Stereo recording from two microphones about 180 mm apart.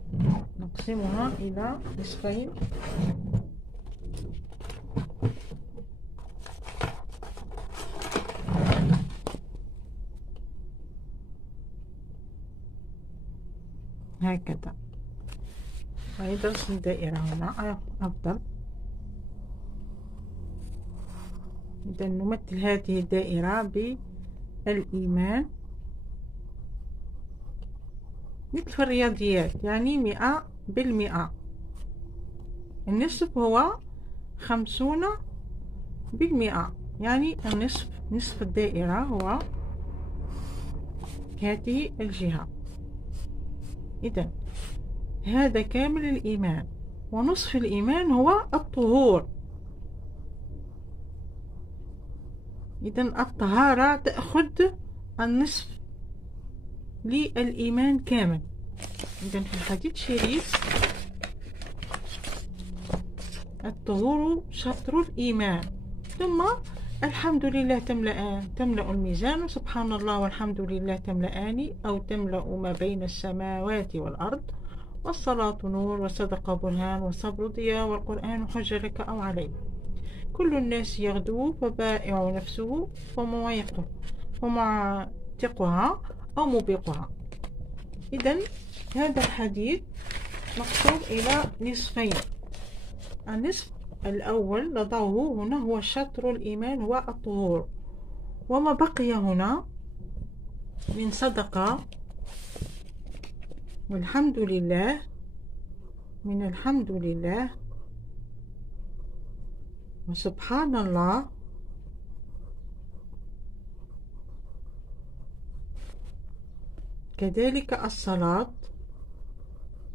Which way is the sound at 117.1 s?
15° right (ahead or behind).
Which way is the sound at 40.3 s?
20° right (ahead or behind).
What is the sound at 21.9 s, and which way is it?
A woman's voice, 15° right (ahead or behind).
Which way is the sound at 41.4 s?
10° right (ahead or behind).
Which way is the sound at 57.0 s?
10° right (ahead or behind).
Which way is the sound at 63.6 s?
10° right (ahead or behind).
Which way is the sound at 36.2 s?
10° right (ahead or behind).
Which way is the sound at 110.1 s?
15° right (ahead or behind).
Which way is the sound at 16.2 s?
Centre (ahead or behind).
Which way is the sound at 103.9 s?
15° right (ahead or behind).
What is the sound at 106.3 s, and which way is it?
Speech, 15° right (ahead or behind).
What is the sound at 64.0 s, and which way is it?
A woman's voice, 10° right (ahead or behind).